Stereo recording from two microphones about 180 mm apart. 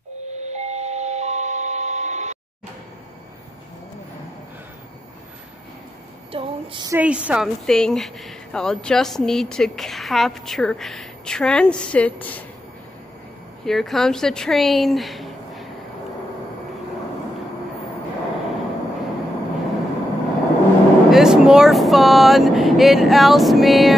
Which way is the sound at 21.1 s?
5° right (ahead or behind).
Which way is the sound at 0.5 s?
40° right (ahead or behind).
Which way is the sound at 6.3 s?
30° right (ahead or behind).